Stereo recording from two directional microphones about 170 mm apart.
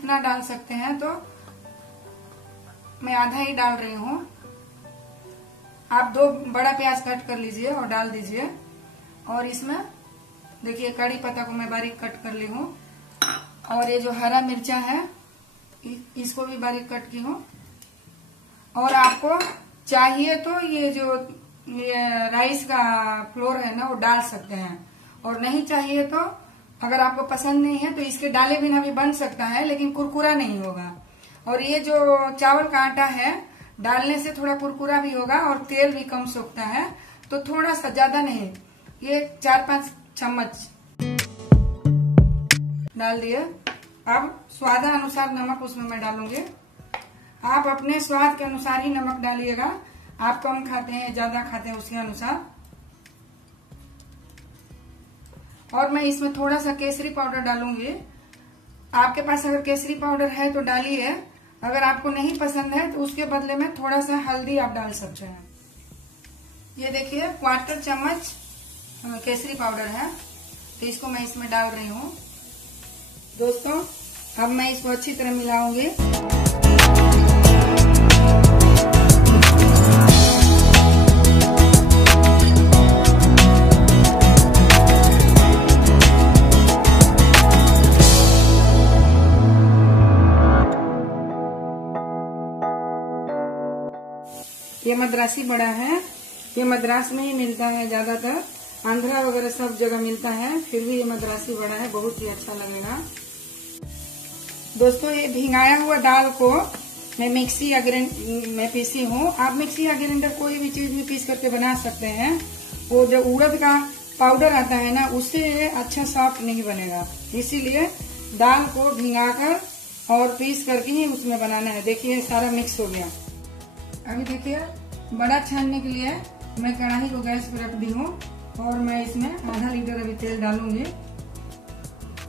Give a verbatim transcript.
ना डाल सकते हैं तो मैं आधा ही डाल रही हूँ। आप दो बड़ा प्याज कट कर लीजिए और डाल दीजिए। और इसमें देखिए कड़ी पत्ता को मैं बारीक कट कर ली हूँ और ये जो हरा मिर्चा है इसको भी बारीक कट की हूँ। और आपको चाहिए तो ये जो ये राइस का फ्लोर है ना वो डाल सकते हैं, और नहीं चाहिए तो अगर आपको पसंद नहीं है तो इसके डाले बिना भी बन सकता है, लेकिन कुरकुरा नहीं होगा। और ये जो चावल का आटा है डालने से थोड़ा कुरकुरा भी होगा और तेल भी कम सोखता है, तो थोड़ा सा, ज्यादा नहीं, ये चार पांच चम्मच डाल दिए। अब स्वादानुसार नमक उसमें मैं डालूंगी। आप अपने स्वाद के अनुसार ही नमक डालिएगा, आप कम खाते हैं ज्यादा खाते हैं उसके अनुसार। और मैं इसमें थोड़ा सा केसरी पाउडर डालूंगी। आपके पास अगर केसरी पाउडर है तो डालिए, अगर आपको नहीं पसंद है तो उसके बदले में थोड़ा सा हल्दी आप डाल सकते हैं। ये देखिए क्वार्टर चम्मच केसरी पाउडर है, तो इसको मैं इसमें डाल रही हूँ। दोस्तों अब मैं इसको अच्छी तरह मिलाऊंगी। ये मद्रासी बड़ा है, ये मद्रास में ही मिलता है ज्यादातर, आंध्रा वगैरह सब जगह मिलता है, फिर भी ये मद्रासी बड़ा है, बहुत ही अच्छा लगेगा। दोस्तों ये भिंगाया हुआ दाल को मैं मिक्सी या ग्राइंडर में पीसी हूँ। आप मिक्सी या ग्राइंडर कोई भी चीज में पीस करके बना सकते हैं। वो जो उड़द का पाउडर आता है ना उससे ये अच्छा सॉफ्ट नहीं बनेगा, इसीलिए दाल को भिंगाकर और पीस करके ही उसमें बनाना है। देखिए सारा मिक्स हो गया। अभी देखिए बड़ा छानने के लिए मैं कढ़ाई को गैस पर रख दी हूँ और मैं इसमें आधा लीटर अभी तेल डालूंगी।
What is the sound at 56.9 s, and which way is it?
A woman's voice, 45° left (ahead or behind).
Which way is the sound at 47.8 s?
45° left (ahead or behind).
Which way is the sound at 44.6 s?
45° left (ahead or behind).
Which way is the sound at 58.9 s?
45° left (ahead or behind).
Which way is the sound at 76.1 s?
Centre (ahead or behind).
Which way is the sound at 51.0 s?
45° left (ahead or behind).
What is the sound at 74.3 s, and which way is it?
A woman's voice, 55° left (ahead or behind).